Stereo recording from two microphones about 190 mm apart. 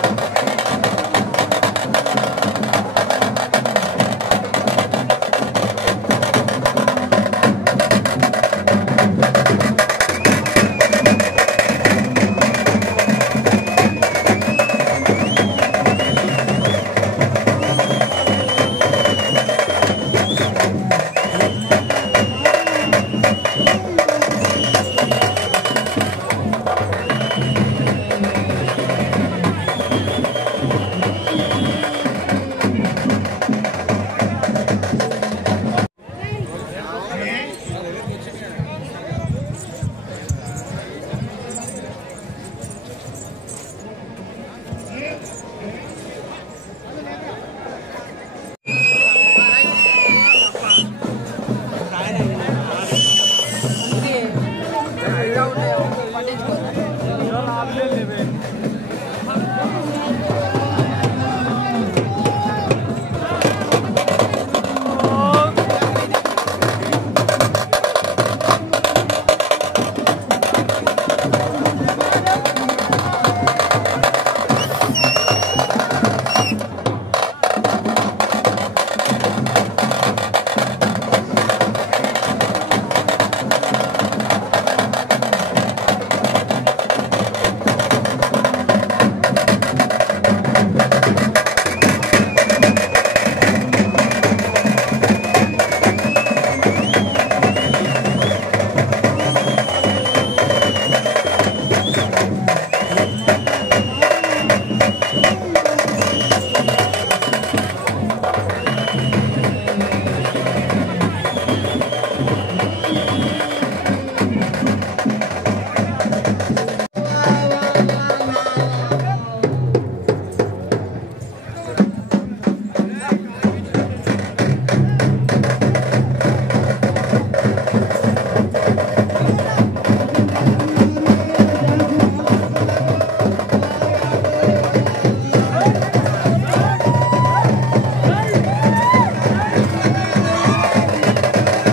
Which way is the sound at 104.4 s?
45° right (ahead or behind).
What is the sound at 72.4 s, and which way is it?
Music, 30° right (ahead or behind).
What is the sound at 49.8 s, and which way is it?
Music, 15° right (ahead or behind).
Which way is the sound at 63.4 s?
35° right (ahead or behind).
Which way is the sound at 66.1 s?
20° right (ahead or behind).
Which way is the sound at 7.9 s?
50° right (ahead or behind).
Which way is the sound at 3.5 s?
30° right (ahead or behind).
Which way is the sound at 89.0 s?
50° right (ahead or behind).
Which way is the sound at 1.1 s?
30° right (ahead or behind).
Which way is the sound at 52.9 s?
5° left (ahead or behind).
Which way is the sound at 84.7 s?
30° right (ahead or behind).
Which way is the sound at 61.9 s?
40° right (ahead or behind).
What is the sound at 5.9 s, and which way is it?
Music, 35° right (ahead or behind).